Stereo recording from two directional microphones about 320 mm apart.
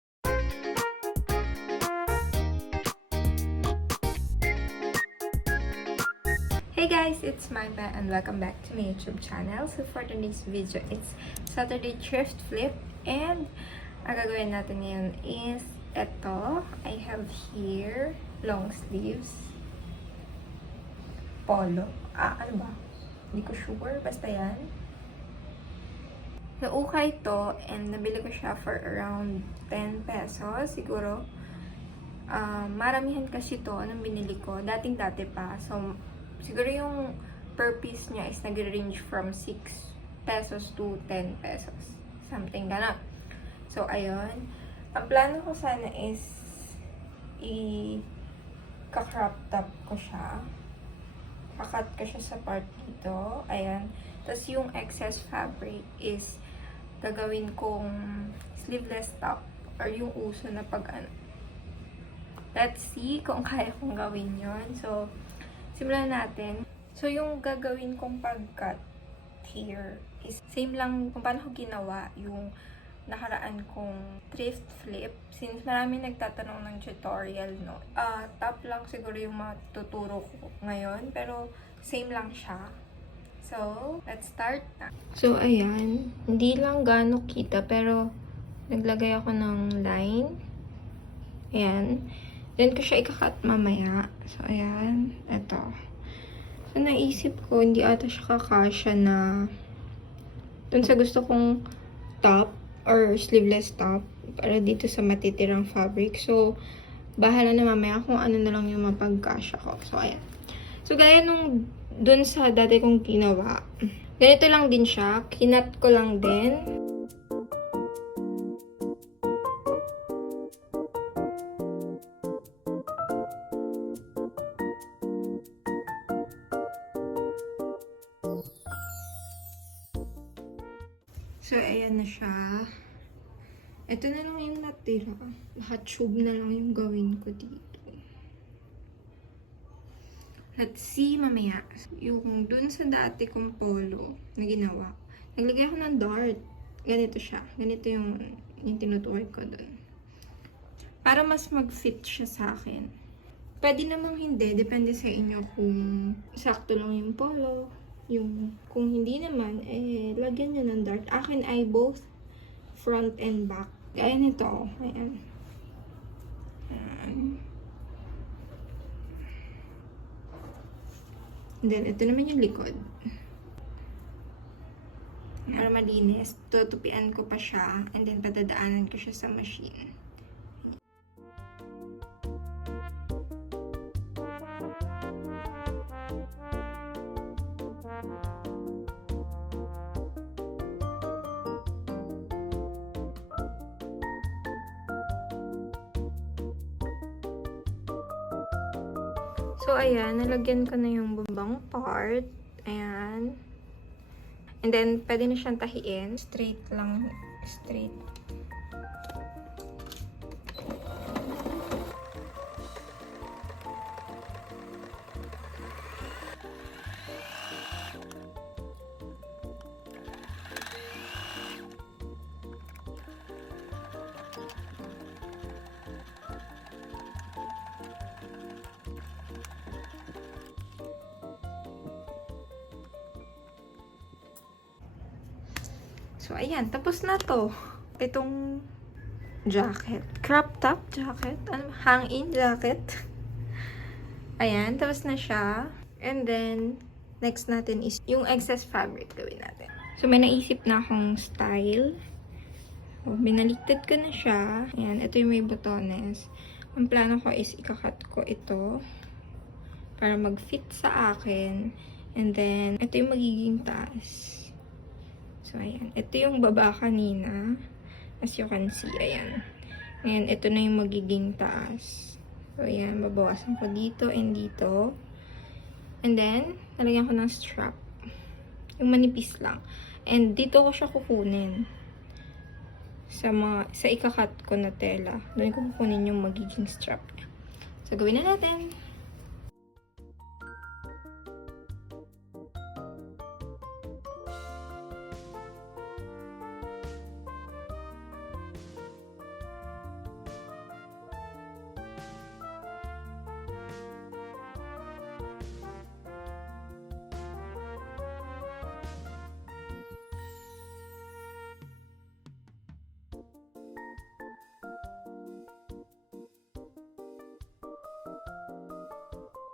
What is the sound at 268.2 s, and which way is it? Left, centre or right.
A woman's voice, centre.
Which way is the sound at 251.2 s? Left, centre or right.
Centre.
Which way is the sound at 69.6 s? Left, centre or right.
Centre.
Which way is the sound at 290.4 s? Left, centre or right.
Centre.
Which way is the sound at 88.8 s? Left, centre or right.
Centre.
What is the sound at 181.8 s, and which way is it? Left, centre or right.
Music, centre.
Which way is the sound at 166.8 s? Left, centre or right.
Right.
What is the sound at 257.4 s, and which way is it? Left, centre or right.
A woman's voice, centre.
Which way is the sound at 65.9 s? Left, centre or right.
Centre.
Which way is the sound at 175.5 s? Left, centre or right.
Right.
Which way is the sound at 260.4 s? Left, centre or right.
Centre.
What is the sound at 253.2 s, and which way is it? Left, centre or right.
A woman's voice, centre.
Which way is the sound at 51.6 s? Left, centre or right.
Centre.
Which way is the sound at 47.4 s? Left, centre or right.
Centre.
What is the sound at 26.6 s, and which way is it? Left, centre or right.
A woman's voice, centre.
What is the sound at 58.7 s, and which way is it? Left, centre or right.
A woman's voice, centre.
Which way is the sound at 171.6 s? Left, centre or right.
Right.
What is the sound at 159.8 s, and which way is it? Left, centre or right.
A woman's voice, right.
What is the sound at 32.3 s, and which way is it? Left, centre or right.
A woman's voice, centre.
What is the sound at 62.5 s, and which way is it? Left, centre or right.
A woman's voice, centre.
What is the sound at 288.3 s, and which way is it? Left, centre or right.
A woman's voice, centre.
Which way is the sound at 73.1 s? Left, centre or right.
Centre.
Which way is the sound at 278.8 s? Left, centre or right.
Centre.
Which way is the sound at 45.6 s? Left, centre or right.
Centre.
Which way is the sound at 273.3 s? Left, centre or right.
Centre.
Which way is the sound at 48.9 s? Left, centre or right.
Centre.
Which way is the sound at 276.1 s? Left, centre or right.
Centre.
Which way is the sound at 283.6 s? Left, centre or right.
Centre.